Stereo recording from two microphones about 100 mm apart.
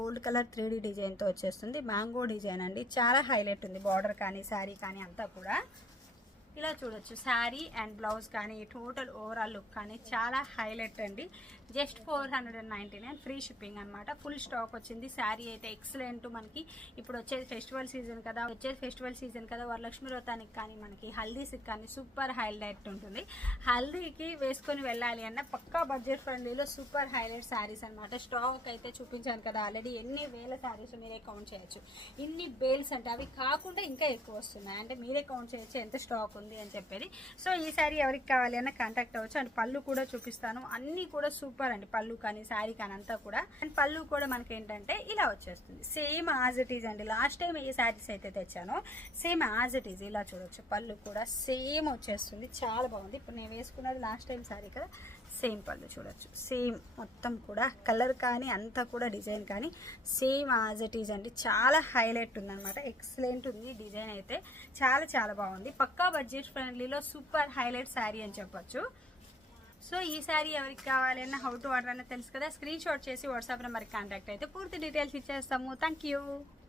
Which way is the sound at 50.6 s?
35° left (ahead or behind).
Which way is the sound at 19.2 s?
15° left (ahead or behind).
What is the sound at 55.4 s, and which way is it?
A woman's voice, 20° left (ahead or behind).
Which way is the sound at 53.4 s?
35° left (ahead or behind).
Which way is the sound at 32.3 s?
55° left (ahead or behind).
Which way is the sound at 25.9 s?
25° left (ahead or behind).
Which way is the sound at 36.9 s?
10° left (ahead or behind).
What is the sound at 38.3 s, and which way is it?
A woman's voice, 5° left (ahead or behind).